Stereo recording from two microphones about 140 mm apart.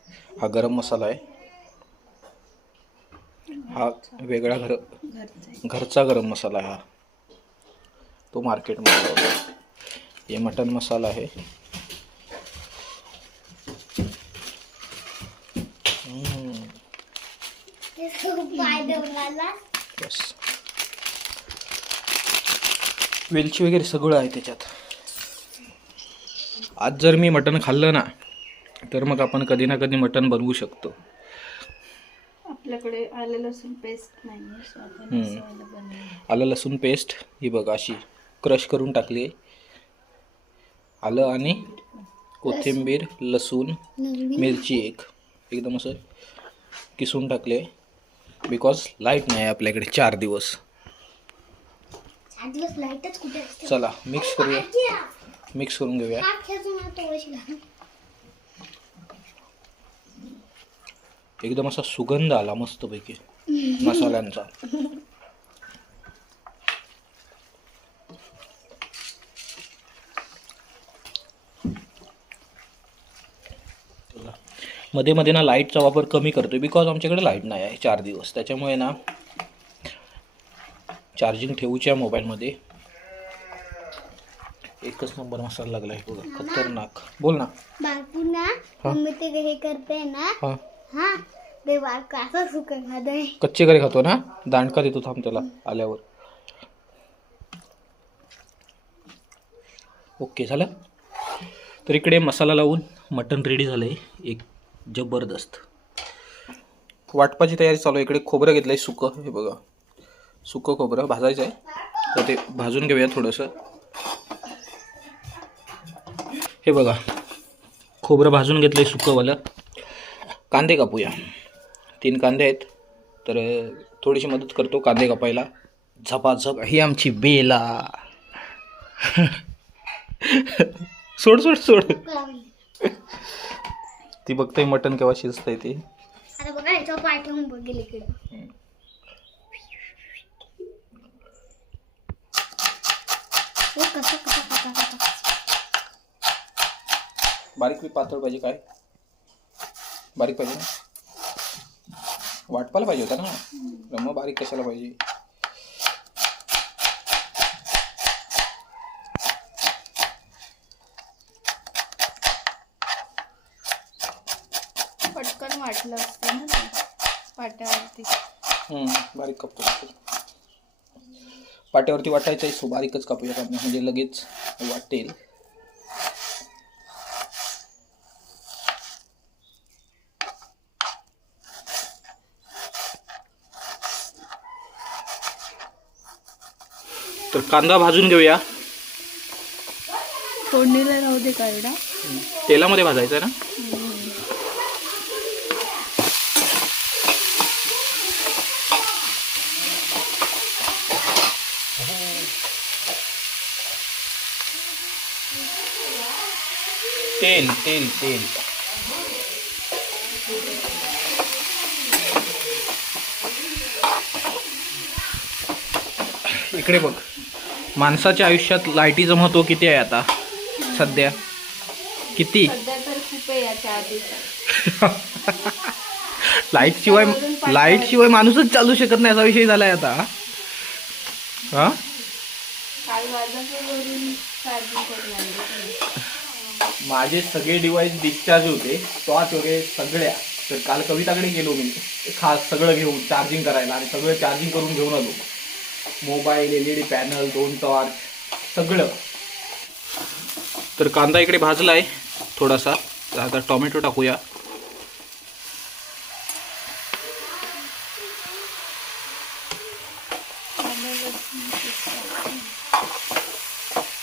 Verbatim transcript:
हा गरम मसाला आहे, हा वेगळा घर घरचा गरम मसाला आहे, हा तो मार्केटमध्ये होता. हे मटन मसाला आहे, बस वेलची वगैरे सगळं आहे त्याच्यात. आज जर मी मटण खाल्लं ना तर मग आपण कधी ना कधी मटण बनवू शकतो. आपल्याकडे आलं लसूण पेस्ट नाही, आलं लसूण पेस्ट ही बघा अशी क्रश करून टाकली. आलं आणि कोथिंबीर, लसूण, मिरची एक एकदम असं किसून टाकले. बिकॉज लाईट नाही आपल्याकडे चार दिवस. चला मिक्स करूया, मिक्स करून घेऊया. एकदम असा सुगंध आला मस्तपैकी मसाल्यांचा. मध्ये मध्ये ना लाईटचा वापर कमी करतोय बिकॉज आमच्याकडे लाईट नाही आहे चार दिवस. त्याच्यामुळे ना चार्जिंग ठेवूच्या मोबाईलमध्ये. एकच नंबर मसाला लागला आहे बघा, खतरनाक. बोल ना बापू ना, मम्मी ते हे करते ना, हां हां ते बापू असं सुकं खाते, कच्चे करे खातो ना. दांडका देतो थांब त्याला आल्यावर. ओके झालं. तर इकडे मसाला लावून मटण रेडी झालंय एक जबरदस्त. वाटपाची तयारी चालू आहे. इकडे खोबरं घेतलंय सुकं, हे बघा सुकं खोबरं भाजायचं आहे, तर ते भाजून घेऊया थोडंसं. हे बघा खोबरं भाजून घेतलंय सुकंवालं. कांदे कापूया. तीन कांदे आहेत तर थोडीशी मदत करतो कांदे कापायला. झपाझप ही आमची बेला. सोड सोड सोड. ती बघताय मटण केव्हा शिजतंय ते. आता बघा याचा पाय ठेवून बघेल इकडे. बारीक मी पातळ पाहिजे काय? बारीक पाहिजे ना, वाटपाला पाहिजे होता ना, मग बारीक कशाला पाहिजे. पटकन वाटलं असतं ना पाट्यावरती. बारीक कापतो पाट्यावरती वाटायचं आहे, सो बारीकच कापूया आपण म्हणजे लगेच वाटेल. तर कांदा भाजून घेऊया. फोडणीला राहू दे कांदा, तेलामध्ये भाजायचा ना. तेल तेल तेल इकडे बघ. माणसाच्या आयुष्यात लाईटीचं महत्त्व किती आहे आता सध्या? किती लाईट शिवाय लाईट शिवाय माणूसच चालू शकत नाही असा विषय झालाय आता. हा माझे सगळे डिव्हाइस डिस्चार्ज होते टॉर्च वगैरे सगळ्या. तर काल कविताकडे गेलो मी खास सगळं घेऊन चार्जिंग करायला, आणि सगळं चार्जिंग करून घेऊन आलो. Mobile, L E D panel, दोन टॉर्च सगळं. तर कांदा इकडे भाजला आहे थोडासा. आता टोमॅटो टाकूया.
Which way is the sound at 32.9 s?
15° left (ahead or behind).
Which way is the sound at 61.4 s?
5° left (ahead or behind).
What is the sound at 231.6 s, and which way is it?
Speech, 10° left (ahead or behind).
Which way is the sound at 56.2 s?
85° left.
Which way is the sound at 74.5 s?
Centre (ahead or behind).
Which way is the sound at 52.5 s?
60° left (ahead or behind).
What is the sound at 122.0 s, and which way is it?
Speech, 5° left (ahead or behind).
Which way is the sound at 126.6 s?
15° left (ahead or behind).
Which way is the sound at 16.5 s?
50° left (ahead or behind).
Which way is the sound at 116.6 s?
Centre (ahead or behind).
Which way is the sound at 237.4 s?
15° left (ahead or behind).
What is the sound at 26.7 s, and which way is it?
Speech, 10° left (ahead or behind).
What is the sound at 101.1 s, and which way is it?
Speech, 5° left (ahead or behind).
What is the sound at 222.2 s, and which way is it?
Speech, 10° left (ahead or behind).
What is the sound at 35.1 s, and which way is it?
Speech, 5° left (ahead or behind).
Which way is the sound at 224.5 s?
10° left (ahead or behind).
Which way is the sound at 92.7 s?
20° left (ahead or behind).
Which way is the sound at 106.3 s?
Centre (ahead or behind).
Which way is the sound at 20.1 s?
35° left (ahead or behind).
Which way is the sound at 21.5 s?
35° left (ahead or behind).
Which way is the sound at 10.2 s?
5° left (ahead or behind).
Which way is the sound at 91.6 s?
15° right (ahead or behind).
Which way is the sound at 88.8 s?
10° left (ahead or behind).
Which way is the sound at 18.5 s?
70° left (ahead or behind).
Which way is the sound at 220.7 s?
5° left (ahead or behind).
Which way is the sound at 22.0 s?
40° left (ahead or behind).